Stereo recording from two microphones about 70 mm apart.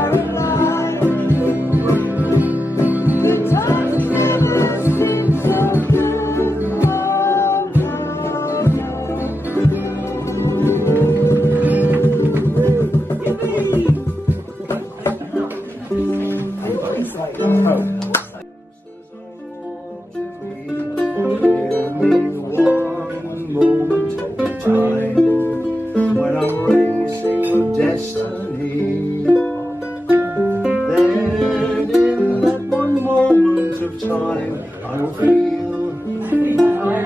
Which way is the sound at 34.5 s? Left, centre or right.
Right.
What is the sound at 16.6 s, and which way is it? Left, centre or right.
Music, left.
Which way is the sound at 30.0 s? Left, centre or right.
Right.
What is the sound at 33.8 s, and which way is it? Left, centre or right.
Music, left.